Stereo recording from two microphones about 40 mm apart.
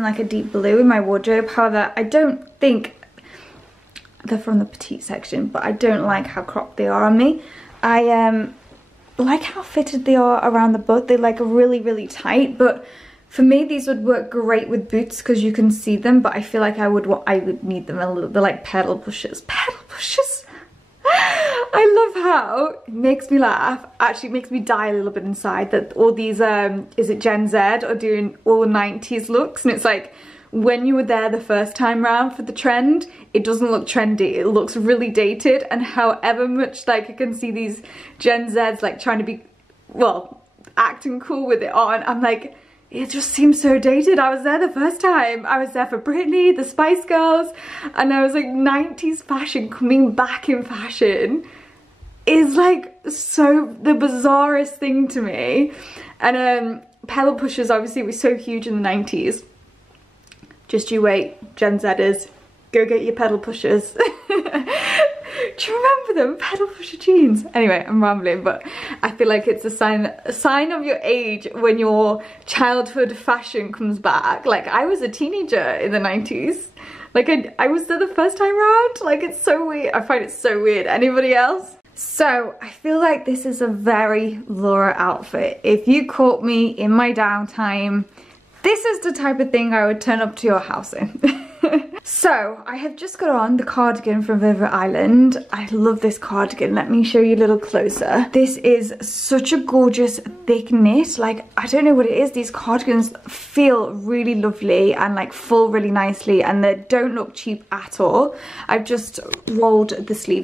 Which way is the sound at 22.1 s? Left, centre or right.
Centre.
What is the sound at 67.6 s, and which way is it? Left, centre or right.
A woman's voice, right.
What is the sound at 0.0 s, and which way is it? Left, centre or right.
Speech, centre.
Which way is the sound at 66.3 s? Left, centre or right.
Centre.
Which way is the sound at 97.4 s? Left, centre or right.
Centre.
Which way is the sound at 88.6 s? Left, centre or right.
Centre.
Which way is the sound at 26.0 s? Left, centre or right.
Right.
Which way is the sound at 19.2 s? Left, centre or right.
Centre.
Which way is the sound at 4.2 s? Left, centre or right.
Centre.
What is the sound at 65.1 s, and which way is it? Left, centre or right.
Chuckle, centre.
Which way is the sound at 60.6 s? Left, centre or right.
Centre.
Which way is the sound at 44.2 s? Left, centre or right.
Centre.